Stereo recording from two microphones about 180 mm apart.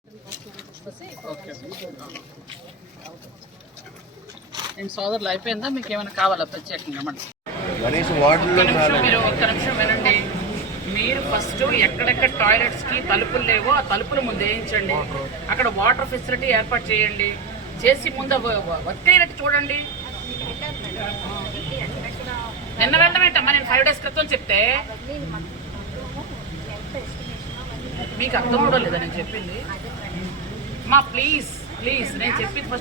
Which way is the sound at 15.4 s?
15° left (ahead or behind).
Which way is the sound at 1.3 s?
Centre (ahead or behind).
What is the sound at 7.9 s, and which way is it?
Speech, 20° left (ahead or behind).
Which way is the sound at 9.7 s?
15° left (ahead or behind).